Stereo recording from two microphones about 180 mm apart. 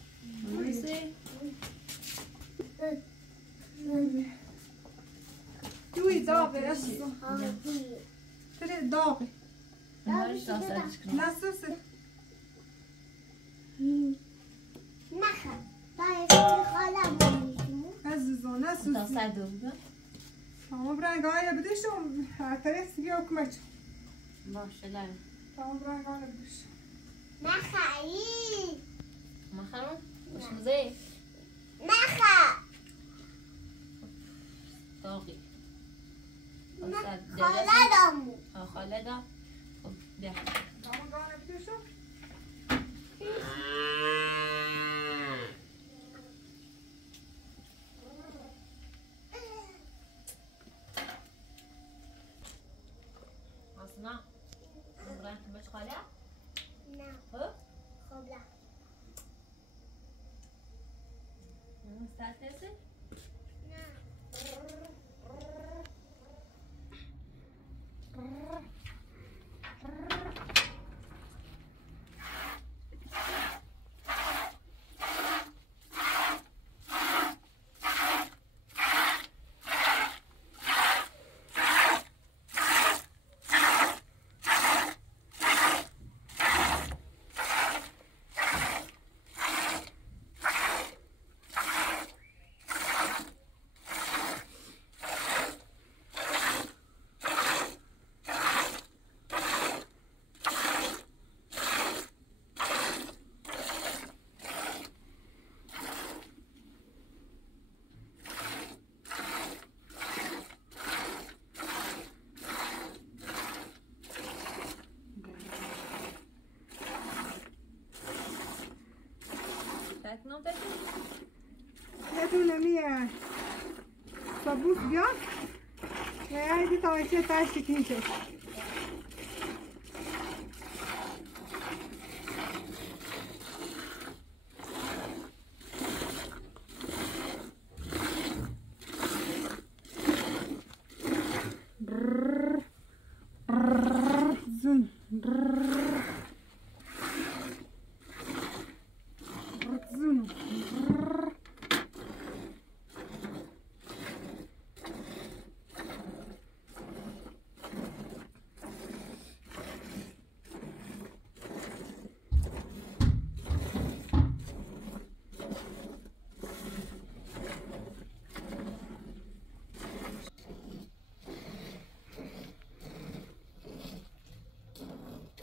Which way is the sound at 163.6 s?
25° left (ahead or behind).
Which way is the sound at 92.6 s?
Centre (ahead or behind).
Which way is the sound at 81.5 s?
5° right (ahead or behind).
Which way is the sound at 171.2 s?
Centre (ahead or behind).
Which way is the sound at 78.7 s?
5° right (ahead or behind).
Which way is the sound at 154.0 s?
5° right (ahead or behind).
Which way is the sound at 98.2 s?
Centre (ahead or behind).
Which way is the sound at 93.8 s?
Centre (ahead or behind).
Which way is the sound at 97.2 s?
Centre (ahead or behind).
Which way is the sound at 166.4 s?
15° left (ahead or behind).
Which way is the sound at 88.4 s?
5° right (ahead or behind).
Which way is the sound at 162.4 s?
20° left (ahead or behind).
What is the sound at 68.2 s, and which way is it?
Cat, 5° right (ahead or behind).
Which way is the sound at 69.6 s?
5° right (ahead or behind).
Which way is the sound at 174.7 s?
Centre (ahead or behind).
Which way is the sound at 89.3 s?
Centre (ahead or behind).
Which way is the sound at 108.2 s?
5° right (ahead or behind).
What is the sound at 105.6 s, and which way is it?
Sewing machine, 5° right (ahead or behind).